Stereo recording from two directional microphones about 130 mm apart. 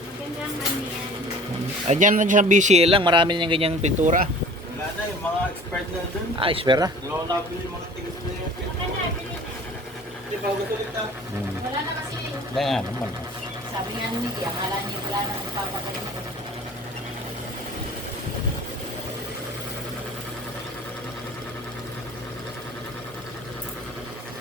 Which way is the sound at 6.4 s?
45° right (ahead or behind).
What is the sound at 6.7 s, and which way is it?
Speech, 30° right (ahead or behind).